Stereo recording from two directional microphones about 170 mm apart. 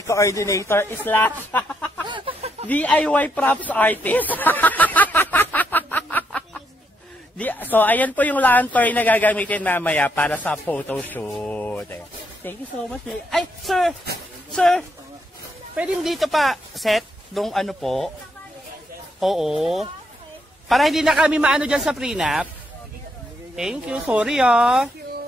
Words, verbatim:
coordinator slash D I Y props artist. So, ayan po yung lantern na gagamitin mamaya para sa photoshoot. Thank you so much. Ay, sir! Sir! Pwede dito pa set nung ano po? Oo. Para hindi na kami maano dyan sa prenup. Thank you. Sorry ah.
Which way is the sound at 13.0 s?
Centre (ahead or behind).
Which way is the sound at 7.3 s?
10° left (ahead or behind).